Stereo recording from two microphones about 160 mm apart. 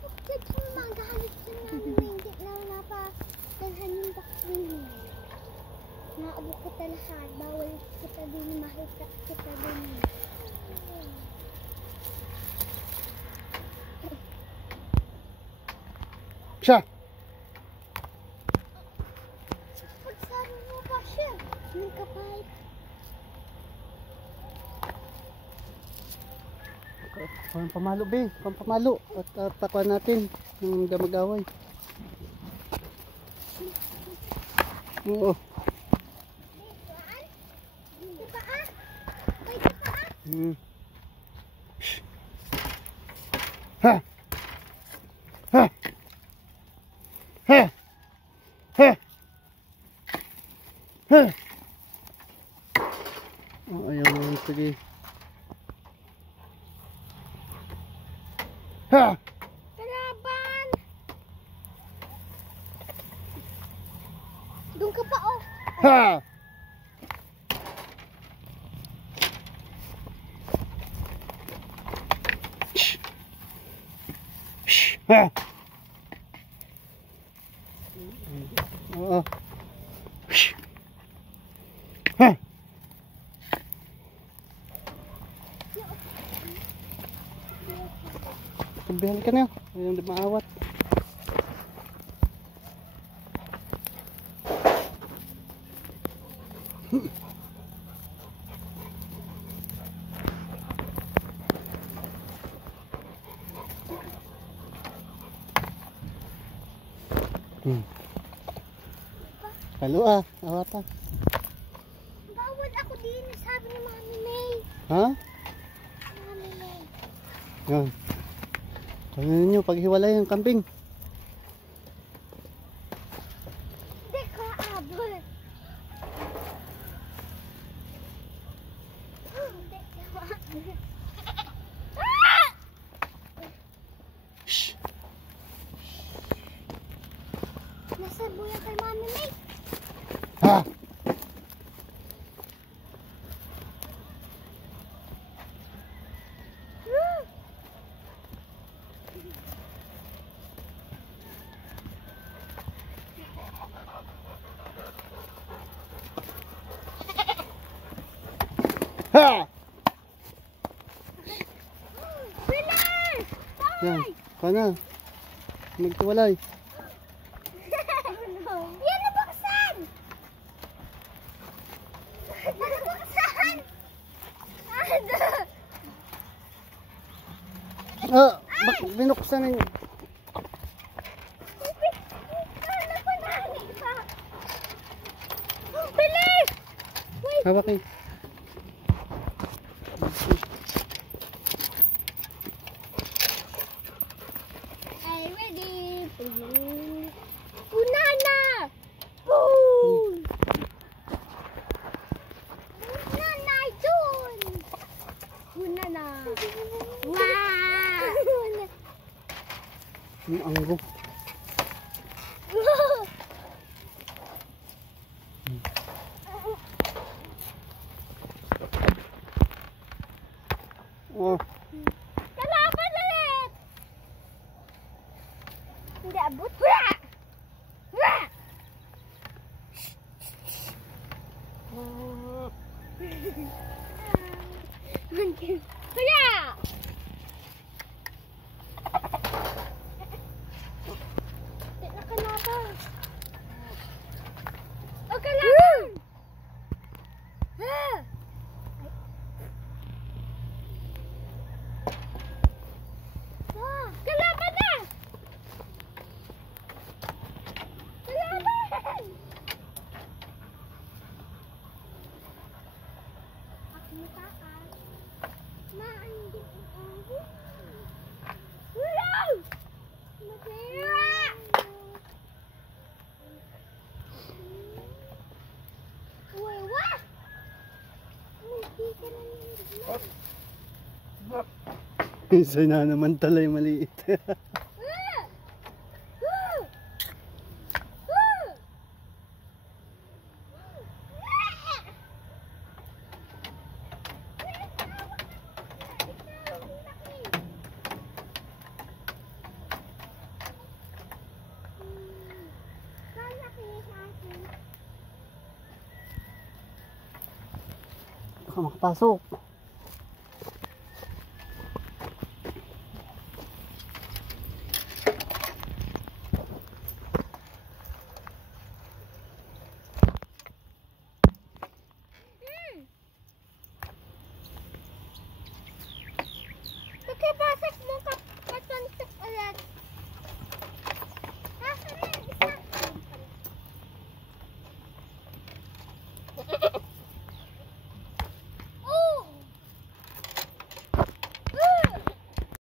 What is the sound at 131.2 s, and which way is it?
Goat, 5° right (ahead or behind).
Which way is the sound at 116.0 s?
10° left (ahead or behind).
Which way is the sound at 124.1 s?
Centre (ahead or behind).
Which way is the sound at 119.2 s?
20° right (ahead or behind).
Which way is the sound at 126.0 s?
10° right (ahead or behind).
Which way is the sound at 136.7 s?
Centre (ahead or behind).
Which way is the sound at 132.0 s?
Centre (ahead or behind).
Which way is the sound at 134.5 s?
25° right (ahead or behind).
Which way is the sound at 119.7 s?
25° right (ahead or behind).